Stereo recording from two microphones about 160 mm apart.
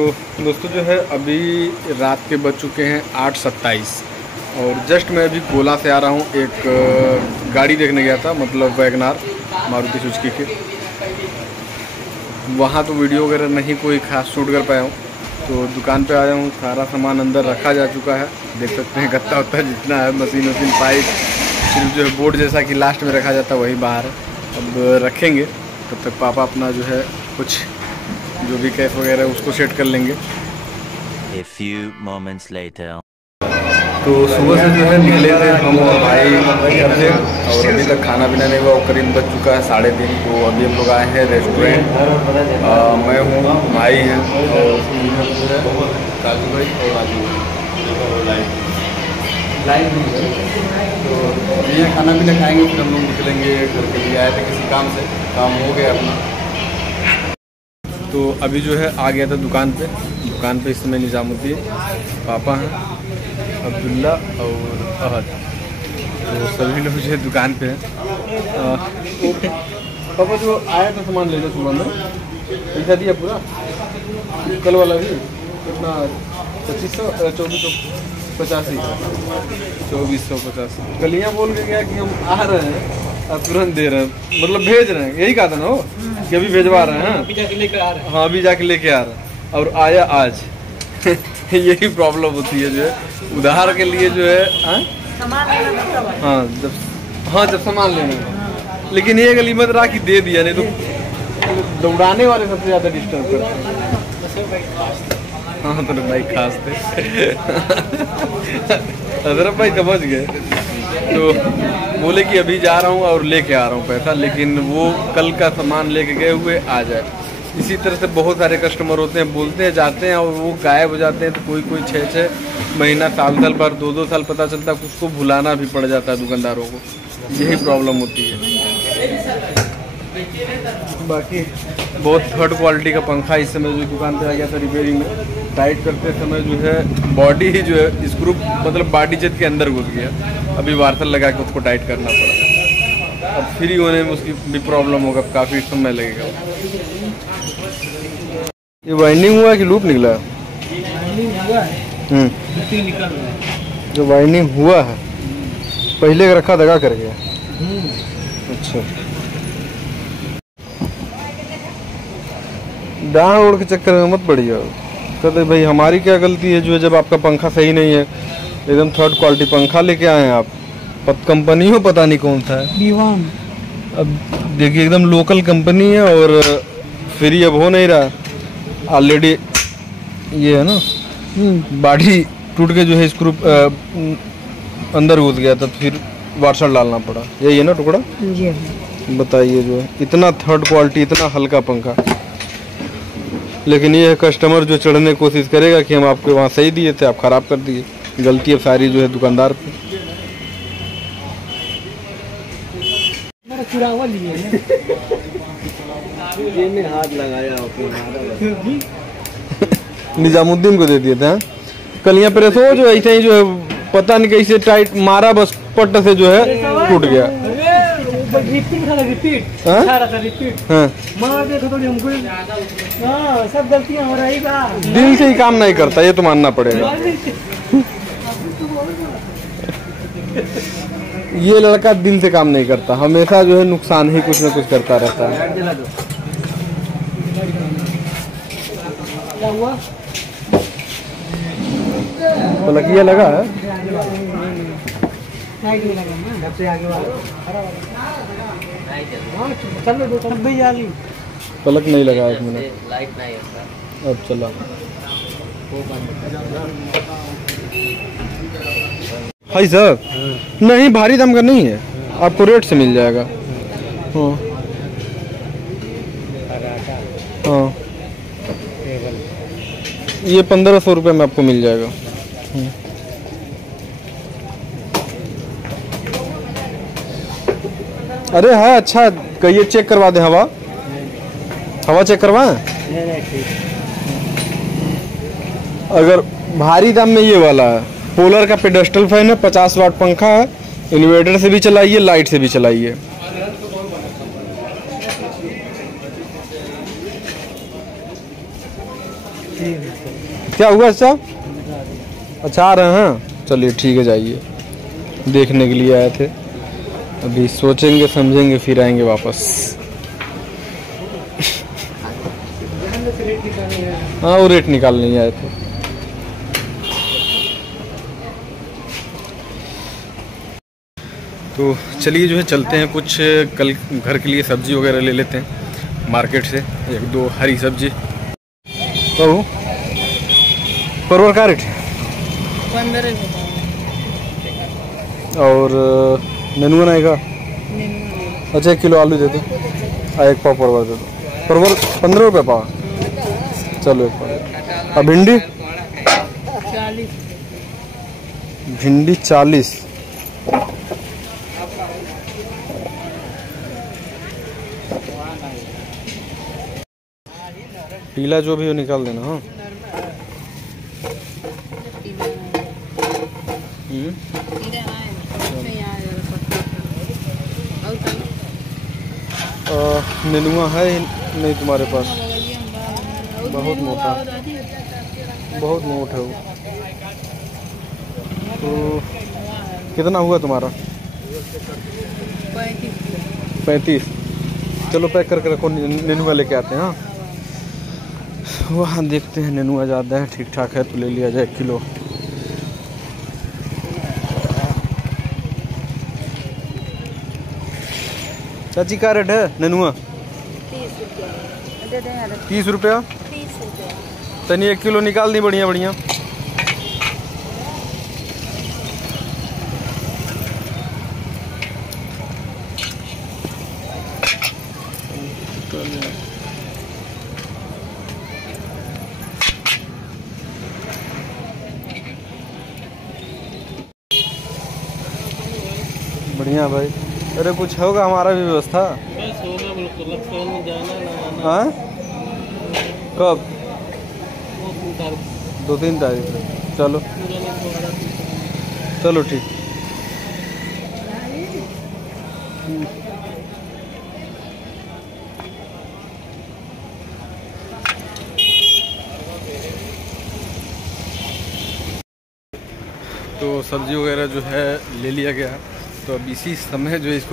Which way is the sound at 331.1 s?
10° right (ahead or behind).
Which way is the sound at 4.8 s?
5° right (ahead or behind).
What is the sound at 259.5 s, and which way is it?
A man's voice, 15° right (ahead or behind).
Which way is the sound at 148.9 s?
Centre (ahead or behind).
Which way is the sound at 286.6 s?
20° right (ahead or behind).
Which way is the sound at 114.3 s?
Centre (ahead or behind).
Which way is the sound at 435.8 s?
Centre (ahead or behind).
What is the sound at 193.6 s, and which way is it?
A man's voice, 5° right (ahead or behind).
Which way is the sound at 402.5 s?
10° right (ahead or behind).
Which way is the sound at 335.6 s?
20° right (ahead or behind).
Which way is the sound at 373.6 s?
15° right (ahead or behind).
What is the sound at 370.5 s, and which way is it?
Speech, 5° left (ahead or behind).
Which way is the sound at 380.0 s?
25° right (ahead or behind).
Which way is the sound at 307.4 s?
15° right (ahead or behind).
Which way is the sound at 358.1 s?
10° right (ahead or behind).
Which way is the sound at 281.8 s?
Centre (ahead or behind).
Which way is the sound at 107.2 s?
Centre (ahead or behind).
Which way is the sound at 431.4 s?
Centre (ahead or behind).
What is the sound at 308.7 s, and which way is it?
Speech, centre (ahead or behind).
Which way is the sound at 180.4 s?
Centre (ahead or behind).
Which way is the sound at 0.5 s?
10° right (ahead or behind).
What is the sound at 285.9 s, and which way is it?
Speech, centre (ahead or behind).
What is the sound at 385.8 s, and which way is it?
Speech, 20° right (ahead or behind).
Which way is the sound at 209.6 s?
15° right (ahead or behind).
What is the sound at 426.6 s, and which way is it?
Speech, 20° right (ahead or behind).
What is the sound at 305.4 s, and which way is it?
A man's voice, centre (ahead or behind).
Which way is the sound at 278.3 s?
15° right (ahead or behind).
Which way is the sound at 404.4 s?
10° right (ahead or behind).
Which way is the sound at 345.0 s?
20° right (ahead or behind).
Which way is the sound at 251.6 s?
30° right (ahead or behind).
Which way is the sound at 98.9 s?
Centre (ahead or behind).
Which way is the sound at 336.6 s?
10° right (ahead or behind).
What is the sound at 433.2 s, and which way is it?
Speech, 5° right (ahead or behind).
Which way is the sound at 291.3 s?
10° right (ahead or behind).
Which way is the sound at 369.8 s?
10° right (ahead or behind).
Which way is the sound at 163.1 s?
10° right (ahead or behind).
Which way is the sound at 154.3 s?
5° left (ahead or behind).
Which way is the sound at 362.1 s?
25° right (ahead or behind).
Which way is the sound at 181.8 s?
5° left (ahead or behind).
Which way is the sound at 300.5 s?
5° right (ahead or behind).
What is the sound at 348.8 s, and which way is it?
Speech, 15° right (ahead or behind).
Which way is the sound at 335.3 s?
5° right (ahead or behind).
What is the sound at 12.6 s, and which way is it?
Speech, 5° right (ahead or behind).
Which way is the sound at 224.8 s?
10° right (ahead or behind).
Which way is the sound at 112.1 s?
Centre (ahead or behind).